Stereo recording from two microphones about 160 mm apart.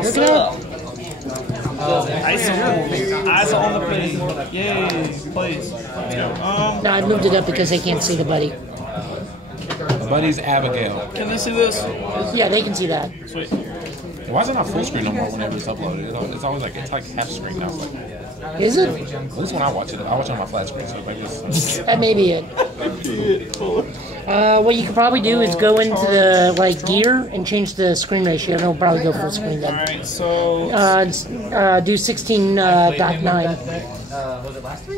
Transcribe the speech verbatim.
Look it up. Uh, ice on, eyes on the page. Yay, please. Um, no, I moved it up because they can't see the buddy. The buddy's Abigail. Can they see this? Yeah, they can see that. Sweet. Why is it not full screen no more whenever it's uploaded? It's always like, it's like half screen now. Like, is it? At least when I watch it, I watch it on my flat screen, so it's like this. That may be it. Uh, what you could probably do is go into the like gear and change the screen ratio, and it'll probably go full screen then. Alright, so... Uh, uh, do sixteen point nine. Uh, was it last week?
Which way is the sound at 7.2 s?
35° right (ahead or behind).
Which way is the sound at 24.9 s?
15° right (ahead or behind).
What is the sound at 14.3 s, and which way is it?
Speech, 45° right (ahead or behind).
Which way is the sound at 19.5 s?
45° right (ahead or behind).